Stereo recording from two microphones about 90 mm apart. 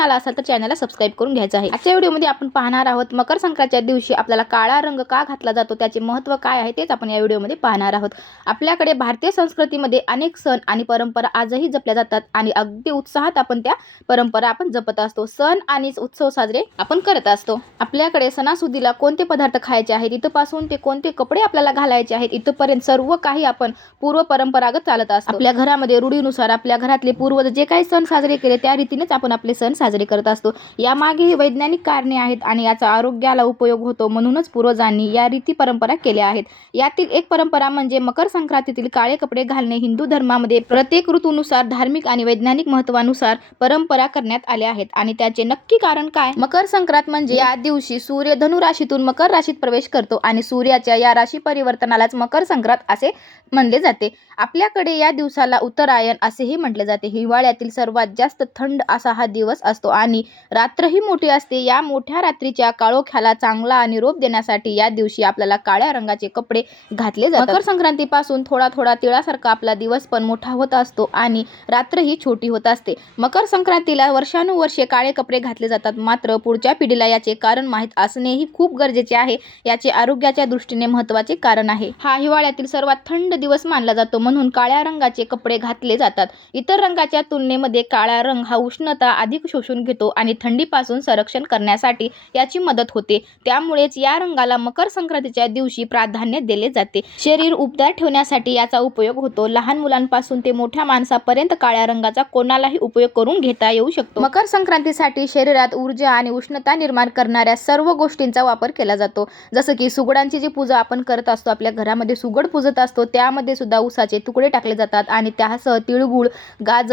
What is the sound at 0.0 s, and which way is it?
Speech, 50° left (ahead or behind).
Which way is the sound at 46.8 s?
50° left (ahead or behind).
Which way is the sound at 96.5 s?
80° left.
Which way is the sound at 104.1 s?
50° left (ahead or behind).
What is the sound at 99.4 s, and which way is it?
A woman's voice, 90° left.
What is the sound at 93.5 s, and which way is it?
A woman's voice, 65° left (ahead or behind).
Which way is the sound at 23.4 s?
45° left (ahead or behind).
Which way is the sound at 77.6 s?
55° left (ahead or behind).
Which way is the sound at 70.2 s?
50° left (ahead or behind).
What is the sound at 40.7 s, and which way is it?
A woman's voice, 75° left (ahead or behind).